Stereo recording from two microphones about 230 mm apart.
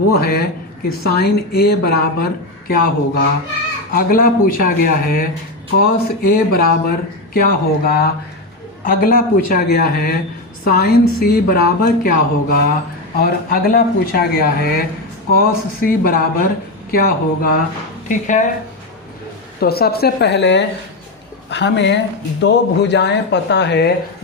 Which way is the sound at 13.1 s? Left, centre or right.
Left.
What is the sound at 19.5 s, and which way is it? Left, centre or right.
Speech, left.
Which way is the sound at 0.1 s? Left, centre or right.
Left.